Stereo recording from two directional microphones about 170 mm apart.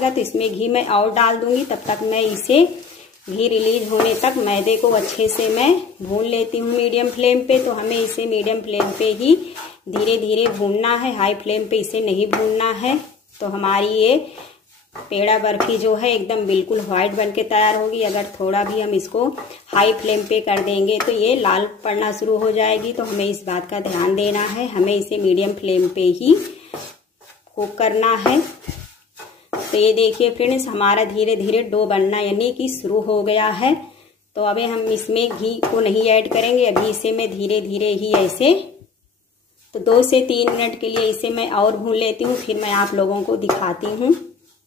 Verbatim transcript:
तो इसमें घी मैं और डाल दूंगी। तब तक मैं इसे घी रिलीज होने तक मैदे को अच्छे से मैं भून लेती हूँ मीडियम फ्लेम पे। तो हमें इसे मीडियम फ्लेम पे ही धीरे धीरे भूनना है, हाई फ्लेम पे इसे नहीं भूनना है। तो हमारी ये पेड़ा बर्फी जो है एकदम बिल्कुल व्हाइट बन के तैयार होगी। अगर थोड़ा भी हम इसको हाई फ्लेम पे कर देंगे तो ये लाल पड़ना शुरू हो जाएगी। तो हमें इस बात का ध्यान देना है, हमें इसे मीडियम फ्लेम पे ही कुक करना है। तो ये देखिए फ्रेंड्स, हमारा धीरे धीरे डो बनना यानी कि शुरू हो गया है। तो अभी हम इसमें घी को नहीं ऐड करेंगे, अभी इसे मैं धीरे धीरे ही ऐसे तो दो से तीन मिनट के लिए इसे मैं और भून लेती हूँ, फिर मैं आप लोगों को दिखाती हूँ।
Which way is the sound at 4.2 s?
40° left (ahead or behind).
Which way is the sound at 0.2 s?
35° left (ahead or behind).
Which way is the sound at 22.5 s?
40° left (ahead or behind).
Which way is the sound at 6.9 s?
35° left (ahead or behind).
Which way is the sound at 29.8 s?
35° left (ahead or behind).